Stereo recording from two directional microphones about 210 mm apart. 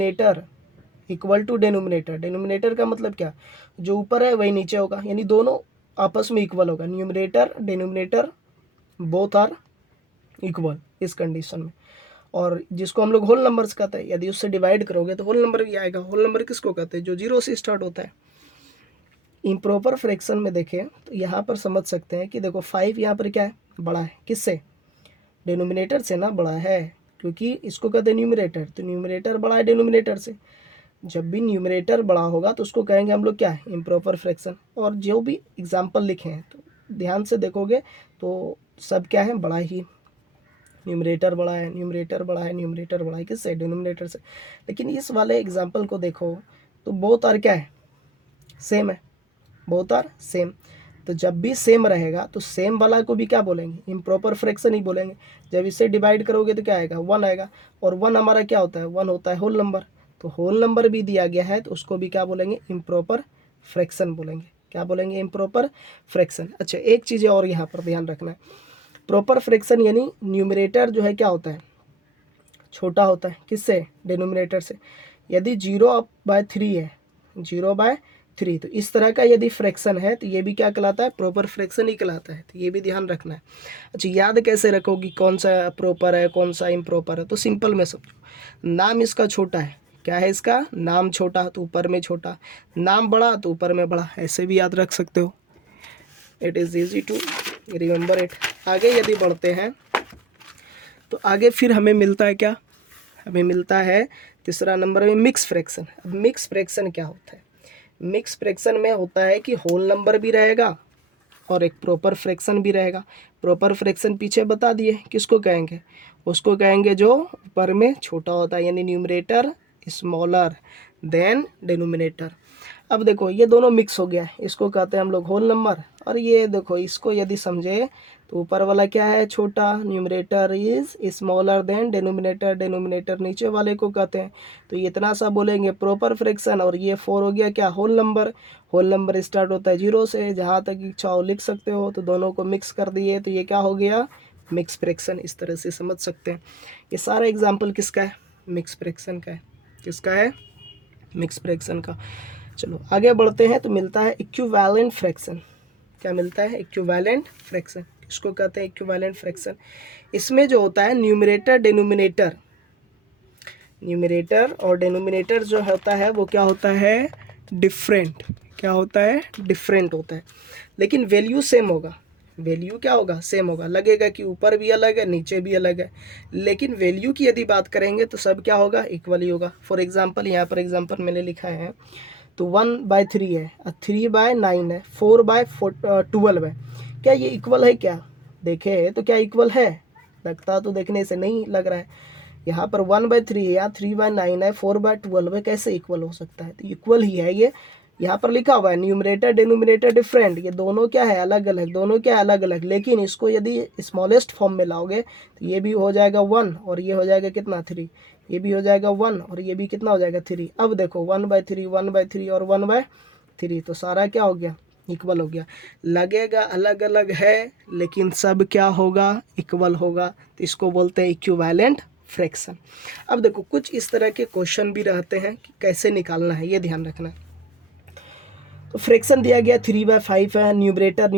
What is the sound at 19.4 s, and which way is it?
Speech, 35° right (ahead or behind).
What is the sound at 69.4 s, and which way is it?
Speech, 30° right (ahead or behind).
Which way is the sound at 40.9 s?
25° right (ahead or behind).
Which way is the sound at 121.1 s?
50° right (ahead or behind).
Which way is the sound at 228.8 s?
30° right (ahead or behind).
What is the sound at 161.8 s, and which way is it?
Speech, 45° right (ahead or behind).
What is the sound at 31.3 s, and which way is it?
Speech, 30° right (ahead or behind).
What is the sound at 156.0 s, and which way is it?
Speech, 45° right (ahead or behind).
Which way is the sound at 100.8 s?
50° right (ahead or behind).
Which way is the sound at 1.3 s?
25° right (ahead or behind).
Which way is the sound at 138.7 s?
30° right (ahead or behind).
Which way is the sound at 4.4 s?
30° right (ahead or behind).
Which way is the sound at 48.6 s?
30° right (ahead or behind).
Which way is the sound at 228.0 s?
35° right (ahead or behind).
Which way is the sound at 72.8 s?
25° right (ahead or behind).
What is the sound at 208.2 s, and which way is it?
Speech, 20° right (ahead or behind).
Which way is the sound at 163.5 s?
40° right (ahead or behind).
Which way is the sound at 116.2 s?
40° right (ahead or behind).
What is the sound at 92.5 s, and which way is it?
Speech, 45° right (ahead or behind).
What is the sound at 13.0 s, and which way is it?
Speech, 25° right (ahead or behind).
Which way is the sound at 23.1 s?
30° right (ahead or behind).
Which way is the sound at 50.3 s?
25° right (ahead or behind).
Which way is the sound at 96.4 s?
50° right (ahead or behind).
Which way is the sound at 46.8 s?
30° right (ahead or behind).